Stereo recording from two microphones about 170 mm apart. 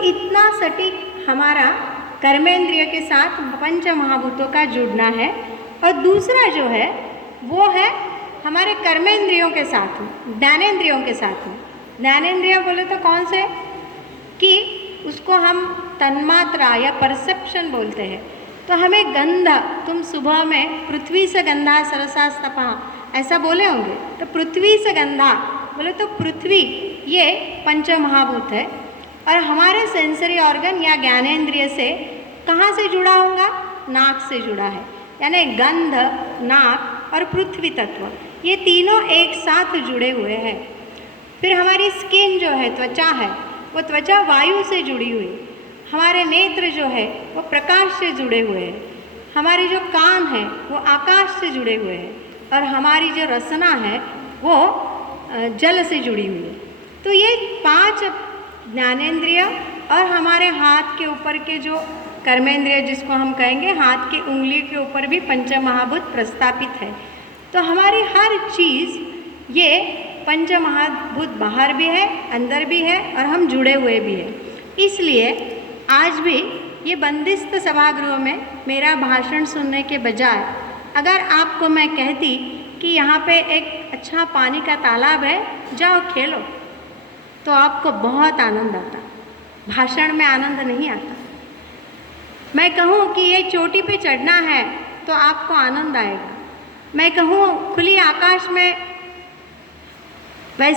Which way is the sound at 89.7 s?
60° right (ahead or behind).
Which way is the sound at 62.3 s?
50° right (ahead or behind).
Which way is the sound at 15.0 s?
55° right (ahead or behind).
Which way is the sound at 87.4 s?
60° right (ahead or behind).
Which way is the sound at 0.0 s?
50° right (ahead or behind).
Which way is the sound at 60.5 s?
50° right (ahead or behind).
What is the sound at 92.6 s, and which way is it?
A woman's voice, 60° right (ahead or behind).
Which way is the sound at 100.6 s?
65° right (ahead or behind).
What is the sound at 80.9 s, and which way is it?
A woman's voice, 60° right (ahead or behind).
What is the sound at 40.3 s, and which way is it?
A woman's voice, 55° right (ahead or behind).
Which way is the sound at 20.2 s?
55° right (ahead or behind).